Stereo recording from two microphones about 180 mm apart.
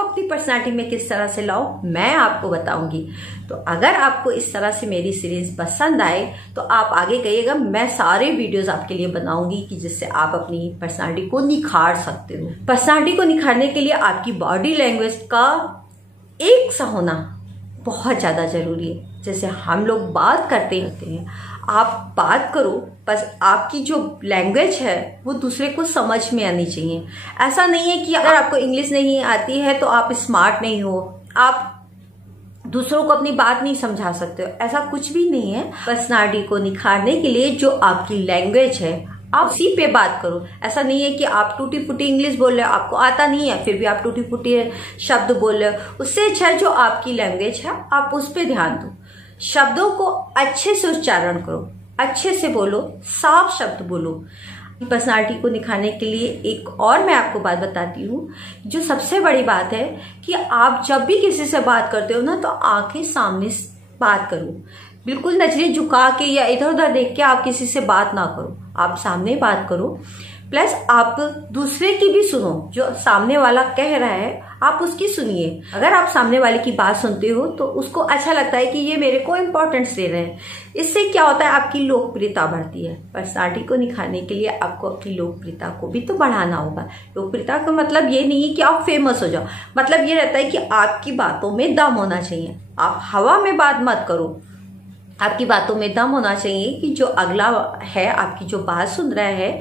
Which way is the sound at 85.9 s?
10° right (ahead or behind).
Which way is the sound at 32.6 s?
10° right (ahead or behind).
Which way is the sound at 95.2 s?
5° right (ahead or behind).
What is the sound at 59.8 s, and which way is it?
A woman's voice, 10° right (ahead or behind).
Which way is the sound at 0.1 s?
10° right (ahead or behind).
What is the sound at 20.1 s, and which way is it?
A woman's voice, 5° right (ahead or behind).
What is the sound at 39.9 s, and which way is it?
A woman's voice, 10° right (ahead or behind).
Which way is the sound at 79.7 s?
10° right (ahead or behind).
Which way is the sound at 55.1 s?
5° right (ahead or behind).